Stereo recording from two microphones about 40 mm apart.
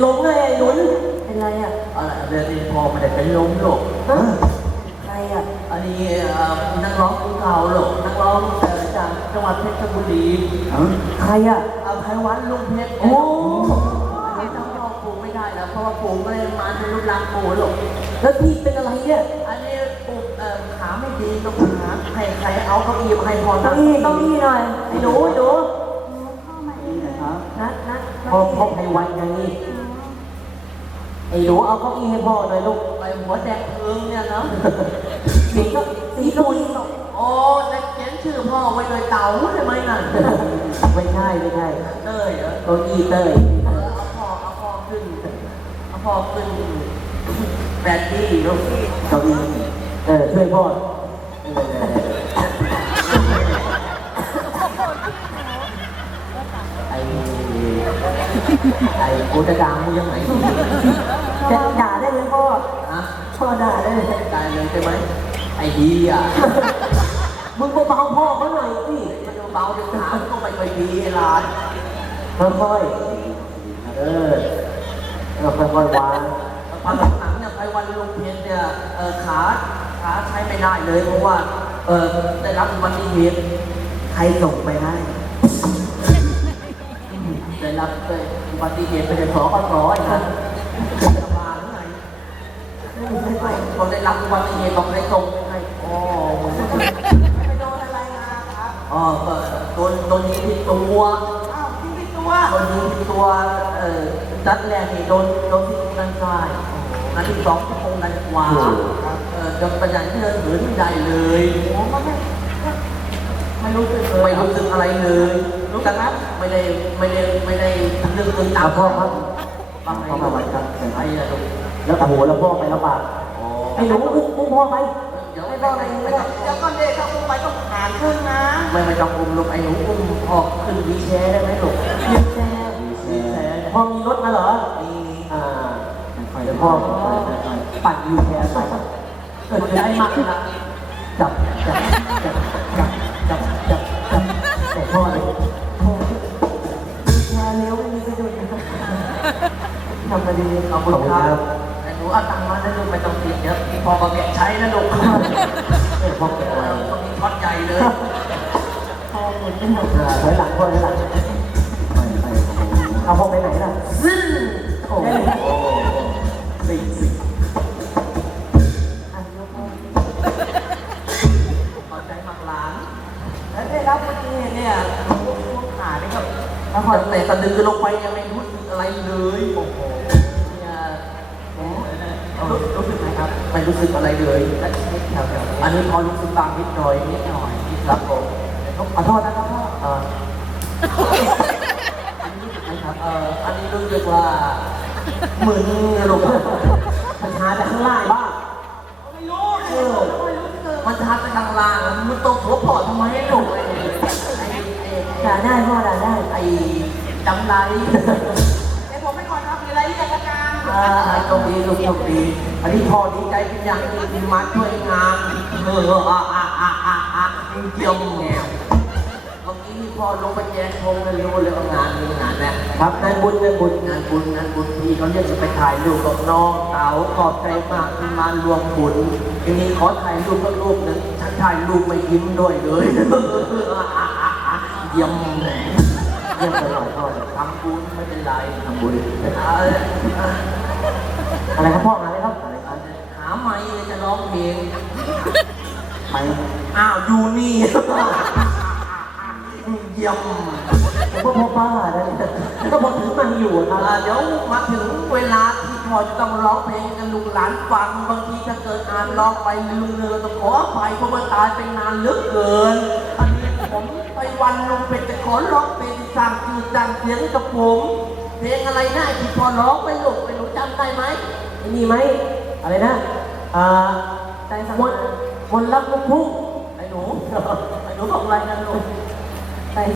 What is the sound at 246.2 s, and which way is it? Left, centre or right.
Speech, centre.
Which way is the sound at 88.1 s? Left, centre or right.
Centre.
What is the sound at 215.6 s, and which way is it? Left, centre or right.
Speech, centre.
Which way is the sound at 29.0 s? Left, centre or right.
Centre.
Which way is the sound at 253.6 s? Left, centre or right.
Centre.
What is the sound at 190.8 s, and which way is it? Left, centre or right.
Speech, centre.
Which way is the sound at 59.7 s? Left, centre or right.
Centre.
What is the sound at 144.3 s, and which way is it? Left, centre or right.
Music, centre.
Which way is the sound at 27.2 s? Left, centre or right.
Centre.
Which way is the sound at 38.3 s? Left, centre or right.
Centre.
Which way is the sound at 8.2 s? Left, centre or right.
Centre.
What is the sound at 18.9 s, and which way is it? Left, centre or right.
Speech, centre.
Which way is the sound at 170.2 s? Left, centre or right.
Centre.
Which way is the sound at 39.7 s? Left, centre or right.
Centre.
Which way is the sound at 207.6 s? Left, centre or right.
Centre.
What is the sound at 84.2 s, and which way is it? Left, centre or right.
Speech, centre.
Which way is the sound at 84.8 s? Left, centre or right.
Centre.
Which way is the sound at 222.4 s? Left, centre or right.
Centre.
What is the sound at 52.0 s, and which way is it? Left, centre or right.
Music, centre.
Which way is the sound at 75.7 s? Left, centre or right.
Centre.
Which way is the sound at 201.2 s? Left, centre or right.
Centre.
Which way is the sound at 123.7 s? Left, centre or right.
Left.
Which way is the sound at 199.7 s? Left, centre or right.
Centre.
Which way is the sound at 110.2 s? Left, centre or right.
Centre.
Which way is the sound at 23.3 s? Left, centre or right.
Centre.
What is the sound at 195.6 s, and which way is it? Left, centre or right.
Speech, centre.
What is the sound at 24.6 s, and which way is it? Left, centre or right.
A woman's voice, centre.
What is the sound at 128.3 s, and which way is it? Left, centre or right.
Speech, centre.